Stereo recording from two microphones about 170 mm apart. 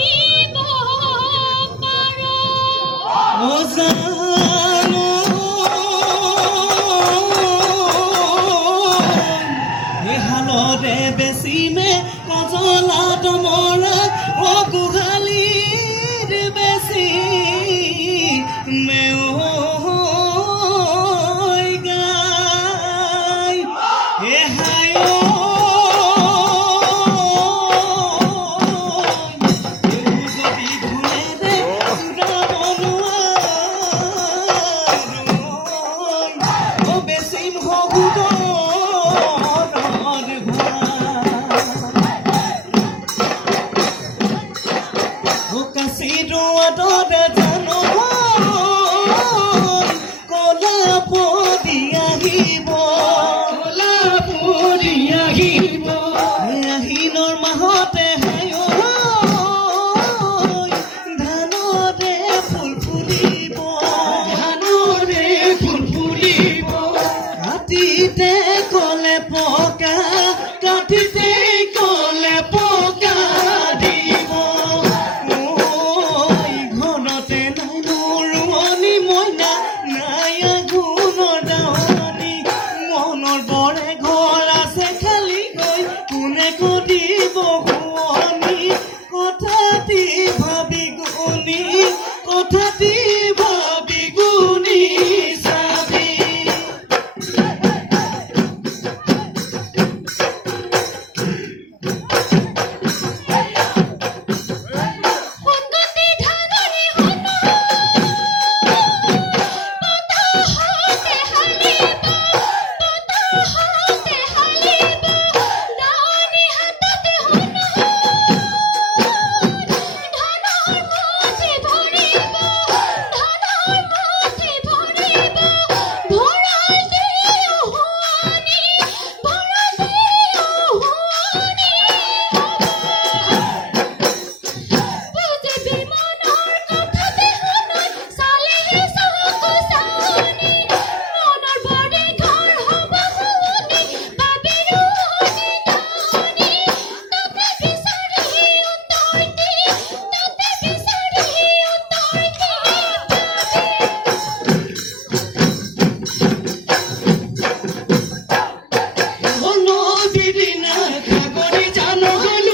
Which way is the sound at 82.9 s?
35° left (ahead or behind).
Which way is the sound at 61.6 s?
35° left (ahead or behind).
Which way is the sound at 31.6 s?
Centre (ahead or behind).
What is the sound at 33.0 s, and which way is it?
Music, 40° left (ahead or behind).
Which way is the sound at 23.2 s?
35° left (ahead or behind).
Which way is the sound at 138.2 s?
30° left (ahead or behind).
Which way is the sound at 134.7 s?
30° left (ahead or behind).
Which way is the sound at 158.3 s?
Centre (ahead or behind).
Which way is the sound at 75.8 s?
35° left (ahead or behind).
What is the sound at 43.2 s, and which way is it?
Music, centre (ahead or behind).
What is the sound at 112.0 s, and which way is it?
Music, 35° left (ahead or behind).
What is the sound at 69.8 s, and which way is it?
Music, 30° left (ahead or behind).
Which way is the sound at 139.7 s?
30° left (ahead or behind).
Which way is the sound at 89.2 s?
35° left (ahead or behind).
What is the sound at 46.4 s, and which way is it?
Music, 35° left (ahead or behind).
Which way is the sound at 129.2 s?
25° left (ahead or behind).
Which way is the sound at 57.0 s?
35° left (ahead or behind).